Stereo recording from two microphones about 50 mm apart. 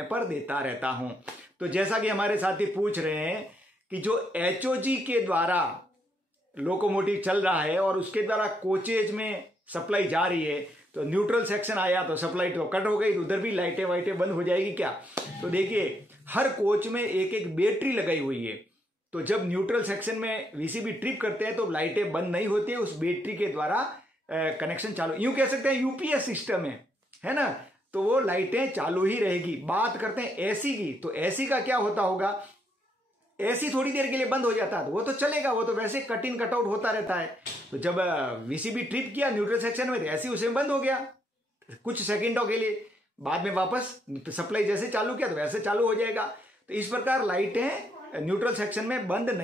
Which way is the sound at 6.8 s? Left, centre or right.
Right.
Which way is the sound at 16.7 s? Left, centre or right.
Right.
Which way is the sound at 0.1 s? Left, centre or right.
Right.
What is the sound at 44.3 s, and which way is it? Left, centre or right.
Speech, right.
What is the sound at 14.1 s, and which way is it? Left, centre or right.
Speech, right.